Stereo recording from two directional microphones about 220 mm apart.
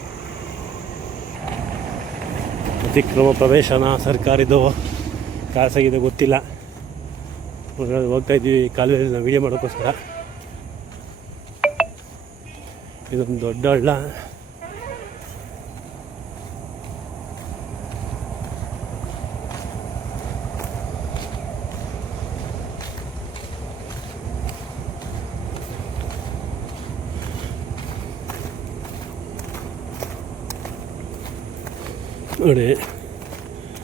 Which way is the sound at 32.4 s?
30° right (ahead or behind).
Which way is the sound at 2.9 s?
5° right (ahead or behind).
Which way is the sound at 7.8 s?
10° right (ahead or behind).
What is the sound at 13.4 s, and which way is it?
Speech, 10° right (ahead or behind).